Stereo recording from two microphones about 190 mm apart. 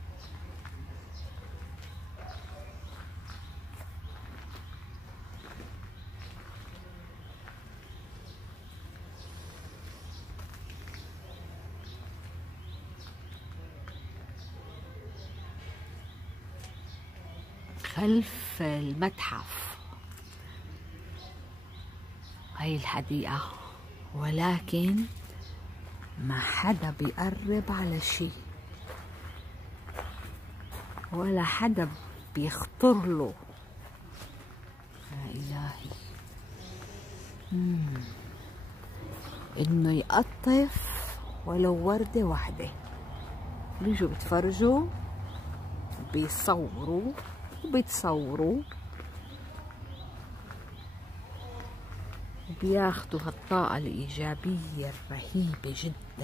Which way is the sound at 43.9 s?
10° left (ahead or behind).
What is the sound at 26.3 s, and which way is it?
Speech, 10° left (ahead or behind).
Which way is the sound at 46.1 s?
20° left (ahead or behind).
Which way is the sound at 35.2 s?
15° left (ahead or behind).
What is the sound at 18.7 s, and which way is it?
Speech, 5° right (ahead or behind).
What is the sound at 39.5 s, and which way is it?
Speech, 25° left (ahead or behind).